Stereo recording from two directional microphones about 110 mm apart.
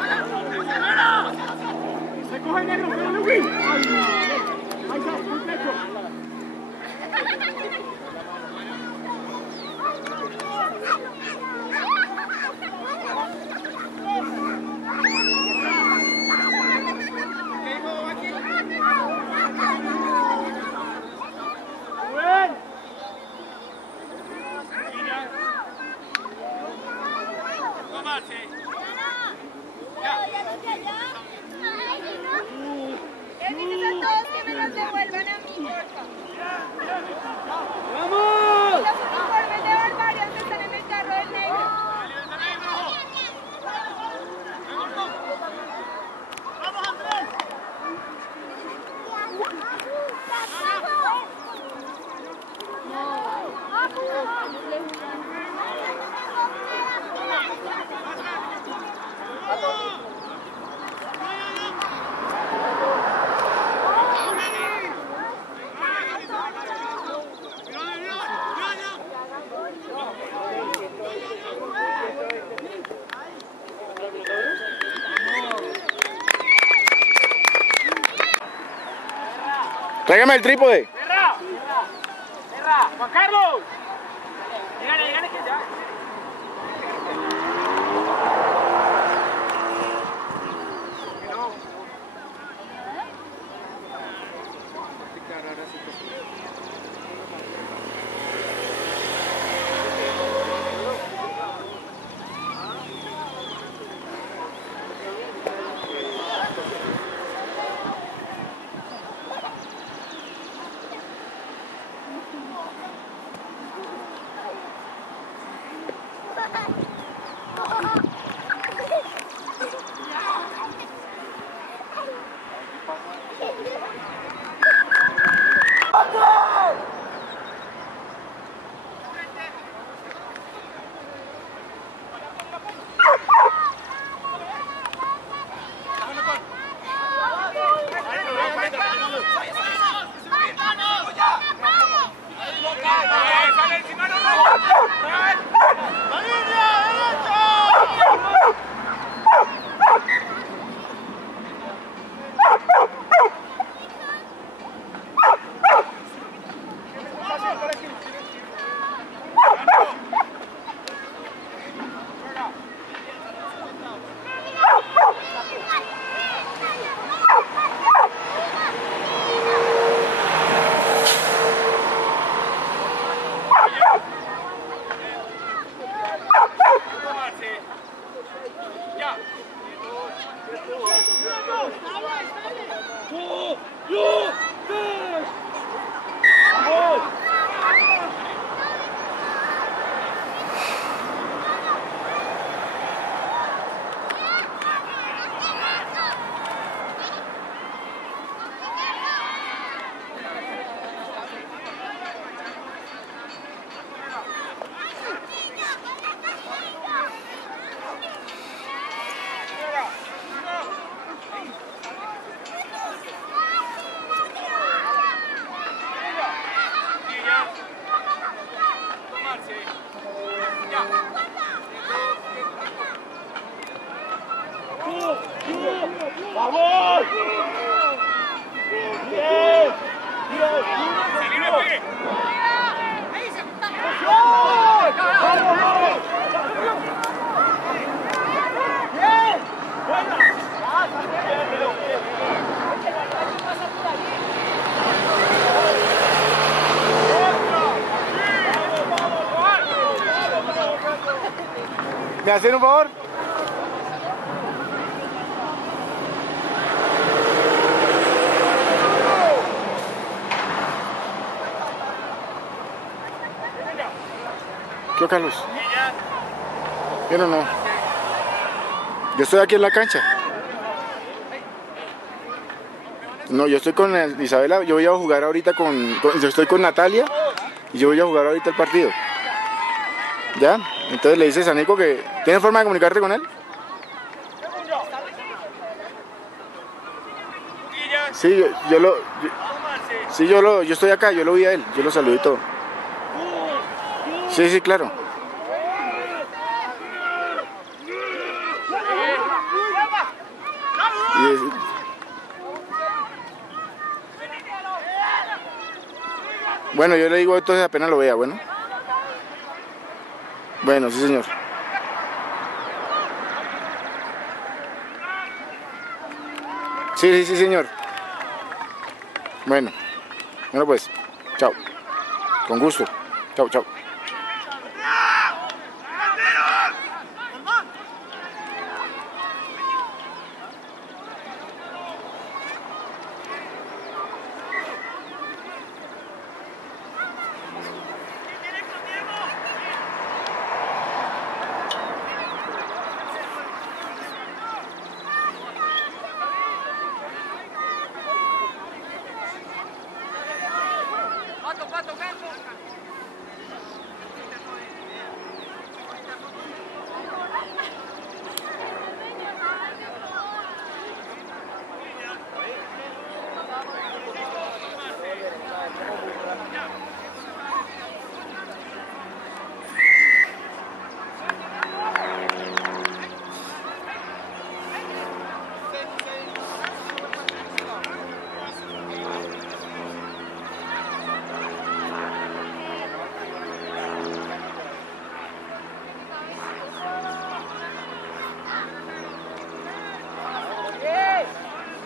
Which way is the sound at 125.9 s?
50° right (ahead or behind).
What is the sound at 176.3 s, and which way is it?
Bow-wow, 35° left (ahead or behind).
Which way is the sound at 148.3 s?
25° left (ahead or behind).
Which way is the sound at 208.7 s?
5° left (ahead or behind).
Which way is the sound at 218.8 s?
15° right (ahead or behind).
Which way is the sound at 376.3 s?
5° right (ahead or behind).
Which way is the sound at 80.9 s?
20° left (ahead or behind).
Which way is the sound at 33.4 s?
25° right (ahead or behind).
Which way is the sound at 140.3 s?
15° right (ahead or behind).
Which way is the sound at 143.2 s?
10° right (ahead or behind).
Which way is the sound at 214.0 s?
15° right (ahead or behind).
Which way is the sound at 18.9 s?
20° left (ahead or behind).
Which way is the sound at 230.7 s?
Centre (ahead or behind).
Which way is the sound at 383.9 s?
15° left (ahead or behind).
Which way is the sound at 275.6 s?
15° right (ahead or behind).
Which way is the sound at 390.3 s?
15° right (ahead or behind).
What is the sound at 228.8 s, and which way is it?
Run, centre (ahead or behind).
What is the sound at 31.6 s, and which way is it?
Children playing, 15° right (ahead or behind).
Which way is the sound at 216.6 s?
15° right (ahead or behind).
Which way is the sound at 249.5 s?
20° right (ahead or behind).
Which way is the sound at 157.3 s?
5° right (ahead or behind).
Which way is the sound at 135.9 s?
15° right (ahead or behind).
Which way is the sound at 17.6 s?
10° left (ahead or behind).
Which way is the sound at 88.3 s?
20° right (ahead or behind).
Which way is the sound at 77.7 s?
15° right (ahead or behind).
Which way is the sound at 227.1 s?
15° right (ahead or behind).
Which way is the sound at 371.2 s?
10° right (ahead or behind).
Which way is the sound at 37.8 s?
45° right (ahead or behind).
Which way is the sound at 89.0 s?
45° right (ahead or behind).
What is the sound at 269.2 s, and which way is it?
Speech, centre (ahead or behind).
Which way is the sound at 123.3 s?
15° left (ahead or behind).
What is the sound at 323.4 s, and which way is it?
Speech, centre (ahead or behind).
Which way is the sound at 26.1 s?
15° left (ahead or behind).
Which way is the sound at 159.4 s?
35° left (ahead or behind).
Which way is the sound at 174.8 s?
30° right (ahead or behind).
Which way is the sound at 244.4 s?
20° right (ahead or behind).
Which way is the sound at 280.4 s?
5° left (ahead or behind).